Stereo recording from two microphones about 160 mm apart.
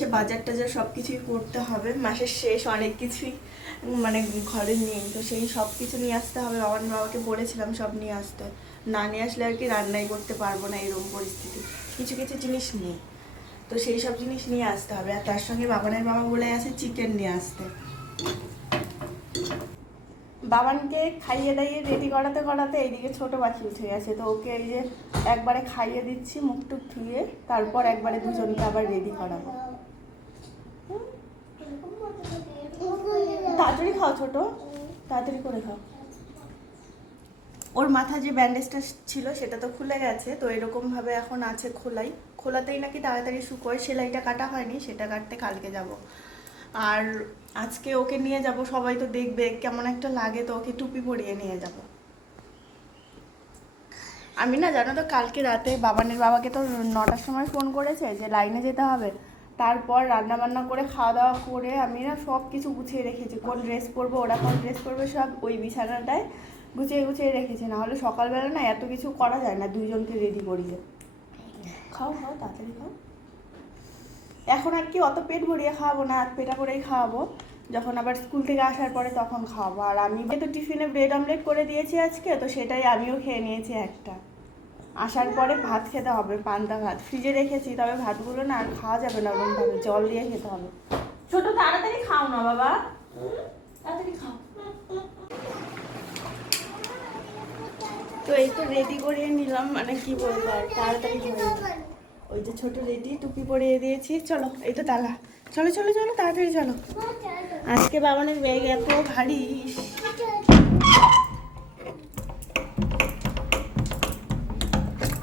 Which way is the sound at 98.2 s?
Centre (ahead or behind).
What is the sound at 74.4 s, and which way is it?
A woman's voice, 20° left (ahead or behind).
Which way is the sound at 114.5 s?
20° left (ahead or behind).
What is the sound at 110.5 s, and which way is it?
Thunk, 35° left (ahead or behind).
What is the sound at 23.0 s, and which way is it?
A woman's voice, 20° left (ahead or behind).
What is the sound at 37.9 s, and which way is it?
A woman's voice, 20° right (ahead or behind).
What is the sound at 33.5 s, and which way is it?
A woman's voice, 20° left (ahead or behind).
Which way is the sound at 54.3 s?
5° right (ahead or behind).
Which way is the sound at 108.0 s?
25° left (ahead or behind).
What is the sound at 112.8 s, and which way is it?
Music, 60° left (ahead or behind).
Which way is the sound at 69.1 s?
15° left (ahead or behind).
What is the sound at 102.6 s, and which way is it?
A woman's voice, 30° right (ahead or behind).